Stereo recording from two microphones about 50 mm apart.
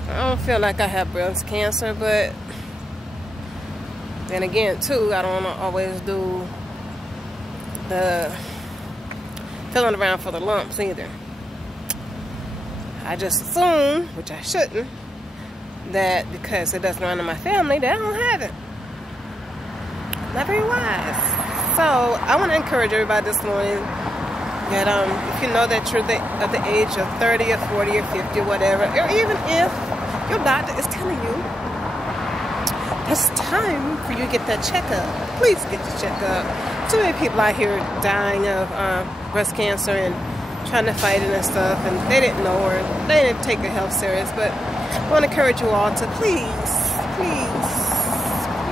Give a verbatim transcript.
I don't feel like I have breast cancer, but then again, too, I don't always do the feeling around for the lumps either. I just assume, which I shouldn't, that because it doesn't run in my family, that I don't have it. Not very wise. So I want to encourage everybody this morning that um, if you know that you're the, at the age of thirty or forty or fifty or whatever, or even if your doctor is telling you it's time for you to get that checkup, please get your checkup. So many people out here dying of uh, breast cancer and trying to fight it and stuff, and they didn't know, or they didn't take their health serious. But I want to encourage you all to please, please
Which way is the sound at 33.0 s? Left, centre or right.
Centre.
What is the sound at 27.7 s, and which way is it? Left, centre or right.
Speech, right.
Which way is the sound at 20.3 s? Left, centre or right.
Centre.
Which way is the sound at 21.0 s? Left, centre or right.
Centre.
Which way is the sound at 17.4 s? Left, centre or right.
Right.